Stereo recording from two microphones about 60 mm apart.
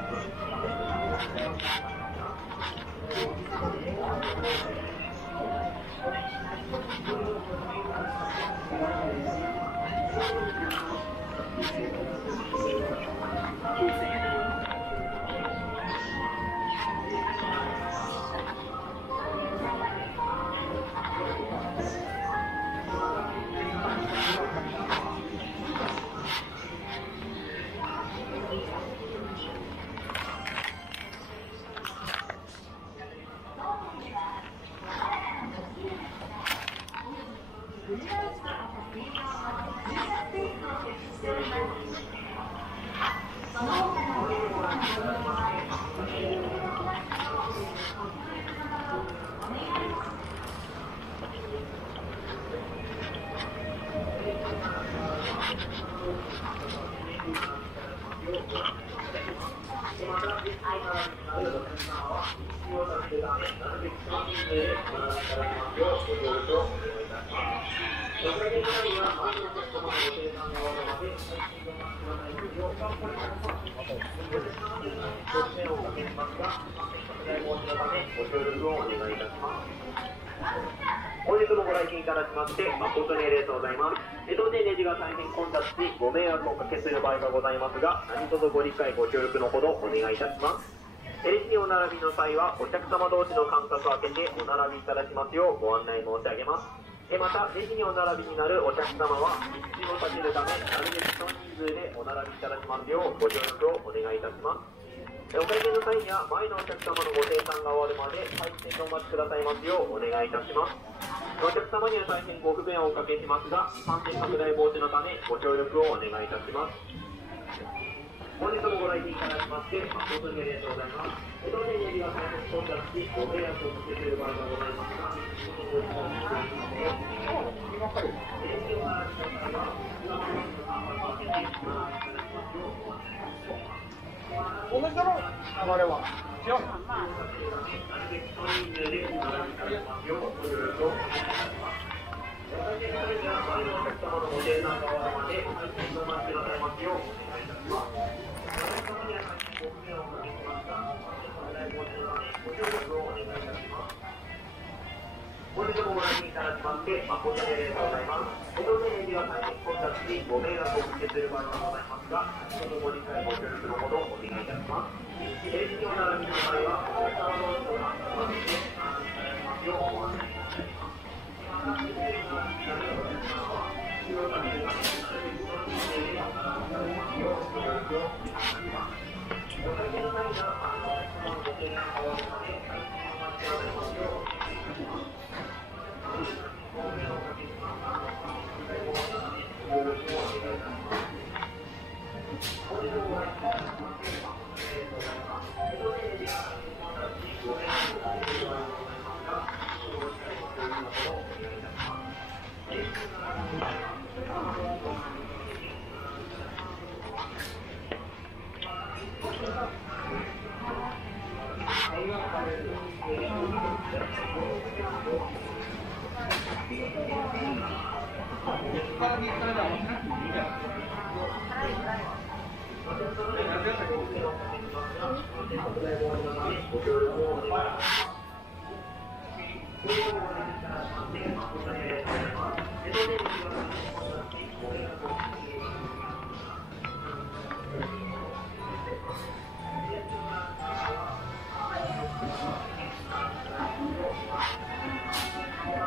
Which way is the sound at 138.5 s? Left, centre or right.
Centre.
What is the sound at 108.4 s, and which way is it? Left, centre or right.
Speech, right.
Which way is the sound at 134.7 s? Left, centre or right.
Left.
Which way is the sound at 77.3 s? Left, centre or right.
Right.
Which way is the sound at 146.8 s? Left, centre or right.
Right.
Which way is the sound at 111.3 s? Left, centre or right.
Left.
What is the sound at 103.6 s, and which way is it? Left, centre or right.
Speech, left.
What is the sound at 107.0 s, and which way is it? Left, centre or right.
Speech, centre.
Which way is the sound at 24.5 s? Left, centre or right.
Centre.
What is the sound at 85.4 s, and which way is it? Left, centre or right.
A man's voice, left.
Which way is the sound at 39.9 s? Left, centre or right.
Centre.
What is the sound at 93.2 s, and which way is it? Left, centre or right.
A man's voice, left.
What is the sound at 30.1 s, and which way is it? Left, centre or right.
Music, left.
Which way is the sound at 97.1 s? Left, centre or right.
Left.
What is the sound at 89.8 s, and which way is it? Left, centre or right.
Speech, left.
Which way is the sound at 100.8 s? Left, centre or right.
Right.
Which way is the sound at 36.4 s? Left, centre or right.
Centre.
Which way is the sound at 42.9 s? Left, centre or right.
Centre.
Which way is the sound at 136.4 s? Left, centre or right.
Right.